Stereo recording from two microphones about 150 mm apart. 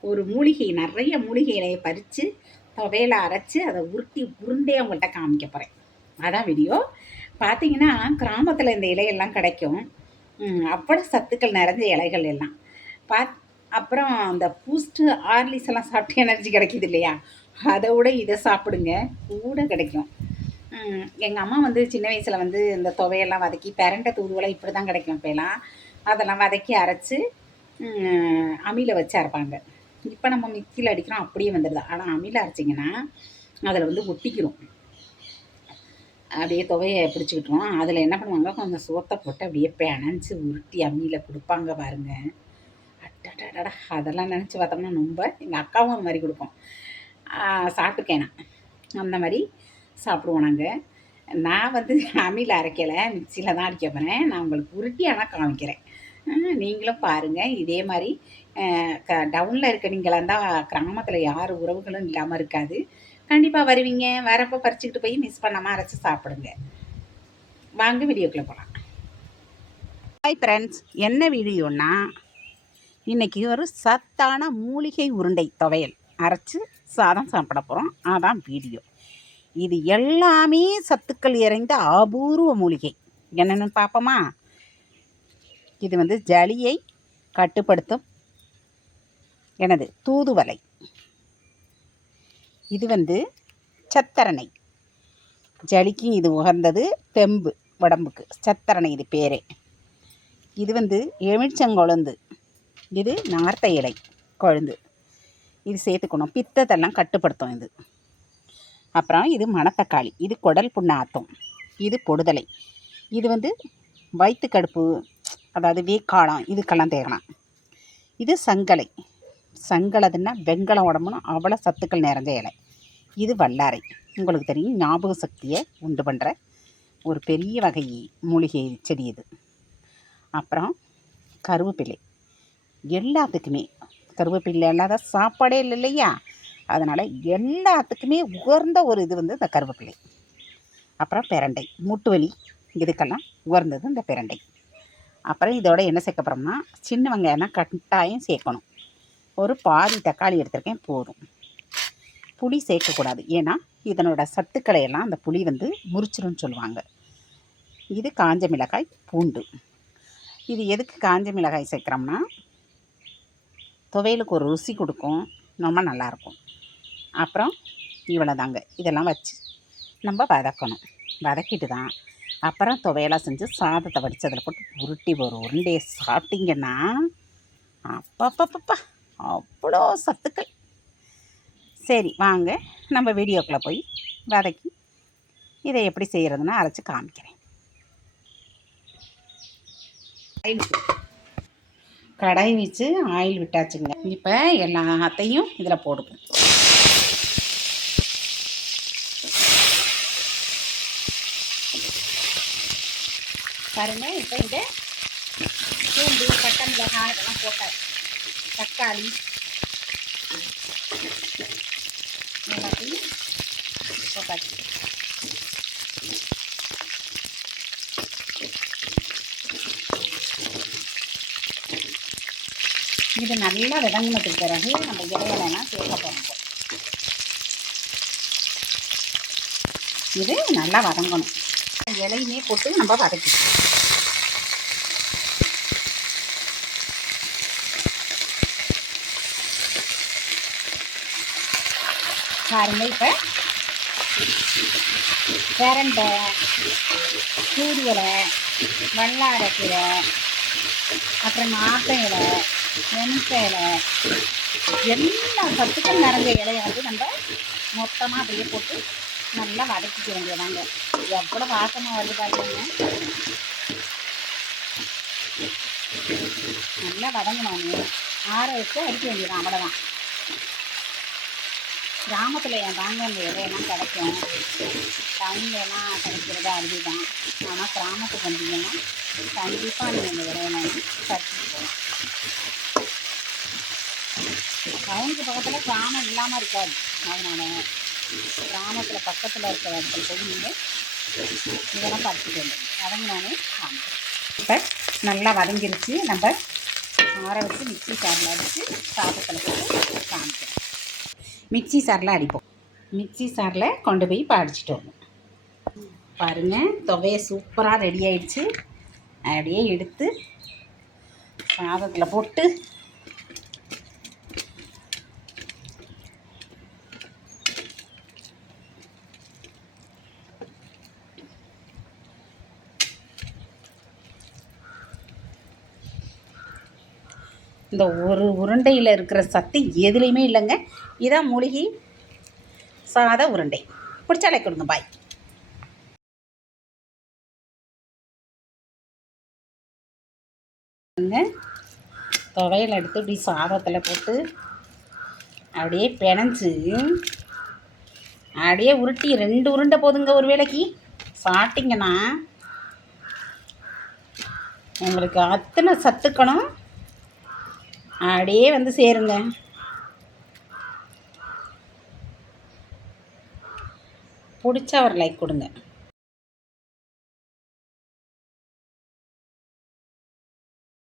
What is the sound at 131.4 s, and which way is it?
Speech, 5° left (ahead or behind).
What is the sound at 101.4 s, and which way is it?
A woman's voice, 5° left (ahead or behind).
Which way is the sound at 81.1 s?
45° left (ahead or behind).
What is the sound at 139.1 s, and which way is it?
Speech, 30° left (ahead or behind).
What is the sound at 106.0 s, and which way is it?
Speech, 35° left (ahead or behind).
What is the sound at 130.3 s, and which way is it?
Speech, 30° left (ahead or behind).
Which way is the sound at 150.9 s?
15° left (ahead or behind).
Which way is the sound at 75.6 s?
40° left (ahead or behind).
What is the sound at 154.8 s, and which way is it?
Speech, 30° left (ahead or behind).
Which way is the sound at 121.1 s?
10° left (ahead or behind).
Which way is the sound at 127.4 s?
5° left (ahead or behind).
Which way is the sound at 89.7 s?
5° left (ahead or behind).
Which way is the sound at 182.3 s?
5° left (ahead or behind).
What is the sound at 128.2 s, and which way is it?
Speech, 30° left (ahead or behind).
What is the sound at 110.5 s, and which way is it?
Speech, 35° left (ahead or behind).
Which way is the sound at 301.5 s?
20° right (ahead or behind).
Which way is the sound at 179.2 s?
30° left (ahead or behind).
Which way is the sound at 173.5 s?
30° left (ahead or behind).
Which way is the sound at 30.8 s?
5° left (ahead or behind).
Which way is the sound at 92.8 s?
35° left (ahead or behind).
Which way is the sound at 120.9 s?
30° left (ahead or behind).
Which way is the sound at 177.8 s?
15° left (ahead or behind).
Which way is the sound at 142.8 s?
30° left (ahead or behind).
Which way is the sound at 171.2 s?
30° left (ahead or behind).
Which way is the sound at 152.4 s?
Centre (ahead or behind).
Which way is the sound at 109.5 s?
10° left (ahead or behind).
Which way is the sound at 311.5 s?
10° right (ahead or behind).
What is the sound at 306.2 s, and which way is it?
A woman's voice, 20° right (ahead or behind).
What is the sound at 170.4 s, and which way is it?
Chirp tone, 25° left (ahead or behind).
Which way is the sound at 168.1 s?
30° left (ahead or behind).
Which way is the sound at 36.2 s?
10° left (ahead or behind).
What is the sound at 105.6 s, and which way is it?
A woman's voice, 10° left (ahead or behind).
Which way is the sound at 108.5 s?
10° left (ahead or behind).